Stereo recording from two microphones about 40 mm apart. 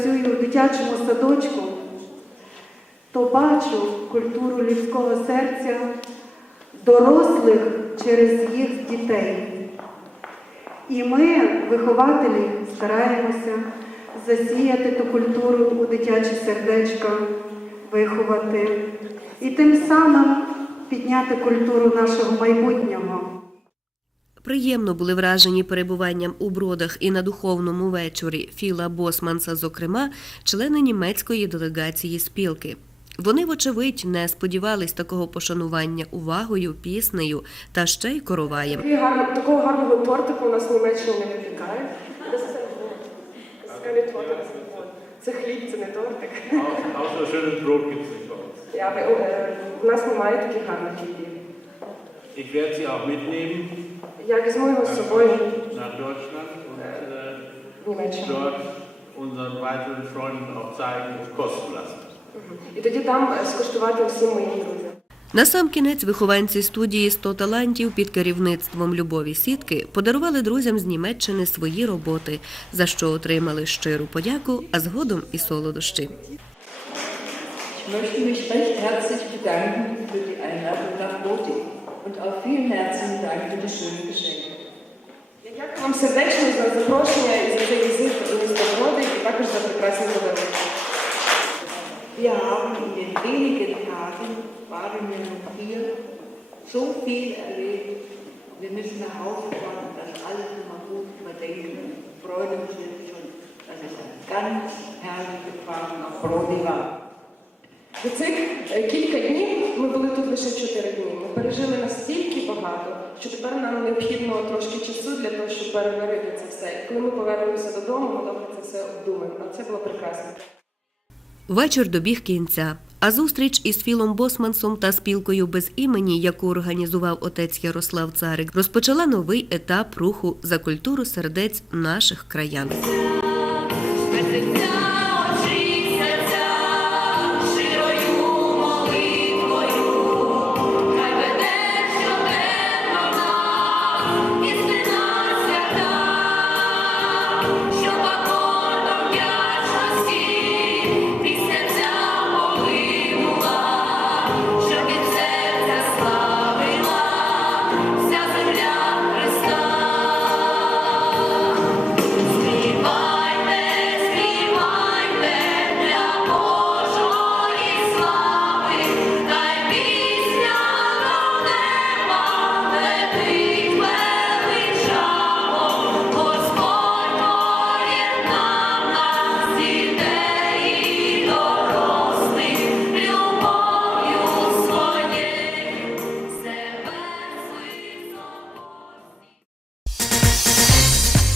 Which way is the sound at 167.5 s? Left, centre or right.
Centre.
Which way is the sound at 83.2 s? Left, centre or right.
Centre.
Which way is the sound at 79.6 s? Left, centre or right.
Centre.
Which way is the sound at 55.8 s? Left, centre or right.
Centre.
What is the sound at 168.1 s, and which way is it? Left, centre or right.
Music, centre.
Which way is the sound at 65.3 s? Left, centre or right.
Centre.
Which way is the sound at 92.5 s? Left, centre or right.
Centre.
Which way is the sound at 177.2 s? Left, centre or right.
Centre.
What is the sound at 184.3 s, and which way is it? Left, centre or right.
Music, centre.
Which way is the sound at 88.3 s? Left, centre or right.
Left.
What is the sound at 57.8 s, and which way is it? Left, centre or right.
A man's voice, centre.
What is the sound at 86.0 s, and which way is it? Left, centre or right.
Speech, centre.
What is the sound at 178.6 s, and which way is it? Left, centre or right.
Music, centre.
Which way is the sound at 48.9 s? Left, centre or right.
Centre.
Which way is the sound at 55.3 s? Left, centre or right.
Centre.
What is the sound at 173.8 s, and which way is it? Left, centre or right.
Choir, centre.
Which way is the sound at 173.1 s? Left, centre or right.
Centre.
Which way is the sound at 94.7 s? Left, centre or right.
Centre.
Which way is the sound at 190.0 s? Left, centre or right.
Centre.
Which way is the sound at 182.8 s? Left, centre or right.
Centre.